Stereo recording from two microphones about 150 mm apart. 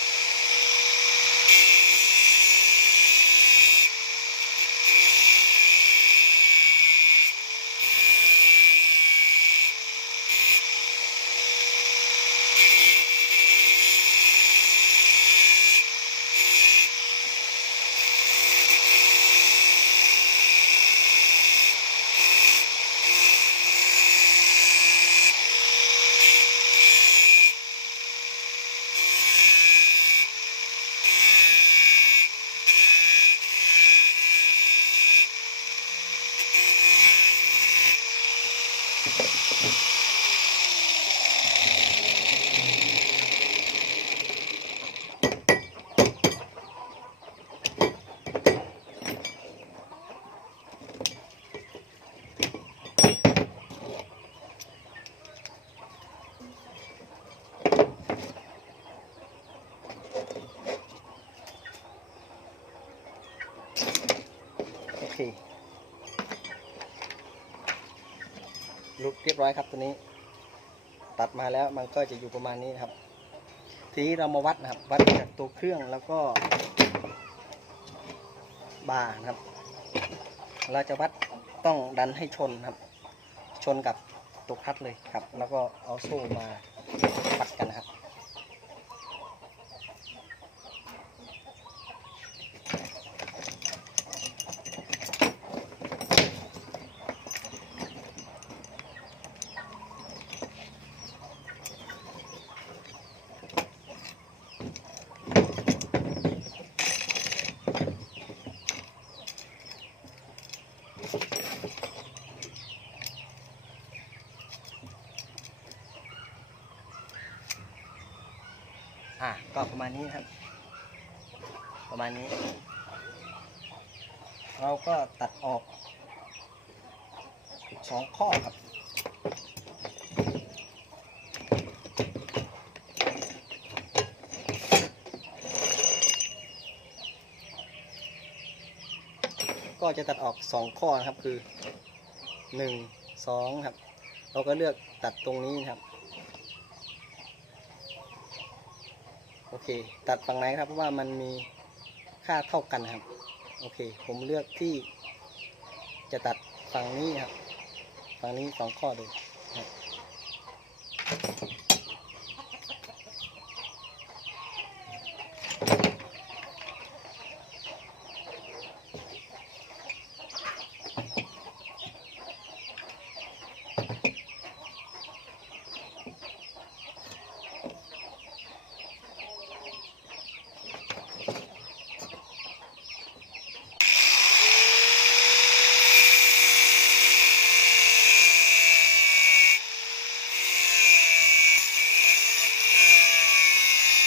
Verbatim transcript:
ลุกเรียบร้อยครับตัวนี้ตัดมาแล้วมันก็จะอยู่ประมาณนี้นะครับทีนี้เรามาวัดนะครับวัดจากตัวเครื่องแล้วก็บาร์นะครับเราจะวัดต้องดันให้ชนครับชนกับตัวคลัตช์เลยครับแล้วก็เอาโซ่มาวัดกันนะครับอ่ะก็ประมาณนี้ครับประมาณนี้เราก็ตัดออกสองข้อครับก็จะตัดออกสองข้อนะครับคือหนึ่ง สองครับเราก็เลือกตัดตรงนี้ครับโอเคตัดฝั่งไหนครับเพราะว่ามันมีค่าเท่ากันครับโอเคผมเลือกที่จะตัดฝั่งนี้ครับฝั่งนี้สองข้อเลยครับ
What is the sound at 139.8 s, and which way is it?
Speech, 25° right (ahead or behind).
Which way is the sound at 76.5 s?
30° left (ahead or behind).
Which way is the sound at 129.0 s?
25° left (ahead or behind).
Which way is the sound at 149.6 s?
25° right (ahead or behind).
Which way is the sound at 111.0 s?
25° left (ahead or behind).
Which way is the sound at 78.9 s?
20° right (ahead or behind).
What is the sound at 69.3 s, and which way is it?
Speech, 15° right (ahead or behind).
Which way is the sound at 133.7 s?
15° left (ahead or behind).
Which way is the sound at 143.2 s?
25° right (ahead or behind).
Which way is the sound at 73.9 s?
20° right (ahead or behind).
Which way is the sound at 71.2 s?
20° right (ahead or behind).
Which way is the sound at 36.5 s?
25° left (ahead or behind).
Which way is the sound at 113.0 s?
15° left (ahead or behind).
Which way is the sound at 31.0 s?
25° left (ahead or behind).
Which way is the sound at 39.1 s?
25° left (ahead or behind).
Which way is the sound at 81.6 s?
15° right (ahead or behind).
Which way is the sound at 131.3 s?
15° left (ahead or behind).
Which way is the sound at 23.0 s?
25° left (ahead or behind).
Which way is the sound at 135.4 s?
10° left (ahead or behind).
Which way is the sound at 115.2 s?
15° left (ahead or behind).